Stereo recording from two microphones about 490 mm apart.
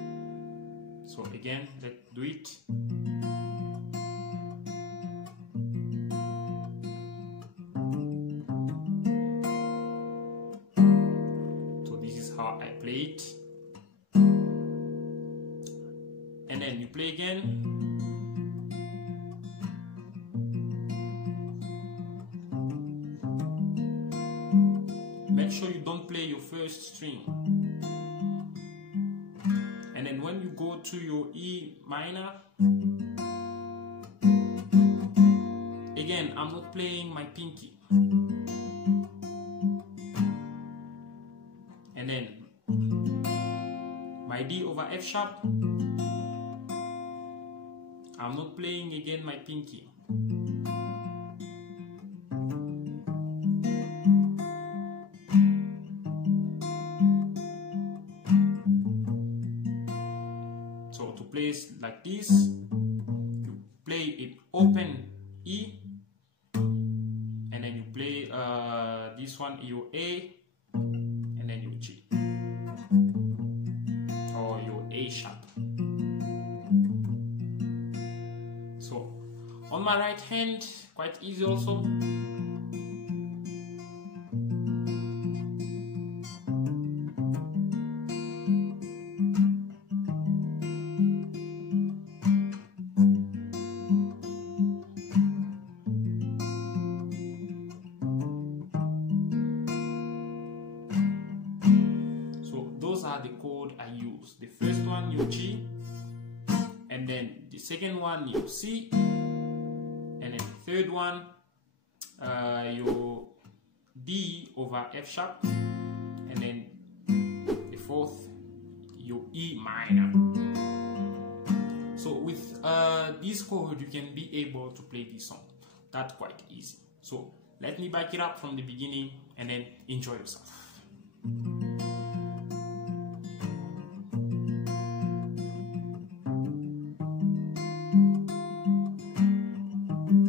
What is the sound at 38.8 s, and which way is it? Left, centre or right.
Guitar, right.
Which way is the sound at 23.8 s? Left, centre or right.
Right.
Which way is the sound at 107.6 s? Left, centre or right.
Right.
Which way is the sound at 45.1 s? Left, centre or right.
Right.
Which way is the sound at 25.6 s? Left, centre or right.
Right.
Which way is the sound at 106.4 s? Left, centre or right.
Right.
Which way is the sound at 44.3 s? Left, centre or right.
Right.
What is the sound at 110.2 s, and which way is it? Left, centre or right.
Music, right.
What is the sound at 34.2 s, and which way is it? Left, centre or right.
Guitar, right.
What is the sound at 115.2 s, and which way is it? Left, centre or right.
Guitar, right.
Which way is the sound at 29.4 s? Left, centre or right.
Right.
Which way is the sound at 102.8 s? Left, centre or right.
Right.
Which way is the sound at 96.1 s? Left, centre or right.
Right.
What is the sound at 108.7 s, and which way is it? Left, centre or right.
Guitar, right.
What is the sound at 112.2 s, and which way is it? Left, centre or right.
Speech, right.